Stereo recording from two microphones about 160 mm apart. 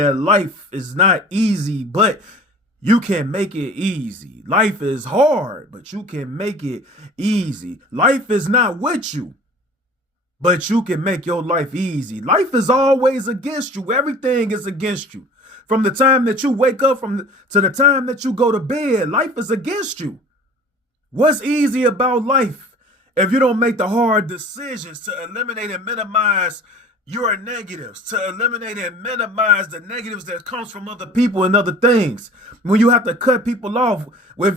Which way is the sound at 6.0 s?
45° right (ahead or behind).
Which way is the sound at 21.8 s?
50° right (ahead or behind).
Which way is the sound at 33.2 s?
45° right (ahead or behind).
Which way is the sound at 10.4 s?
50° right (ahead or behind).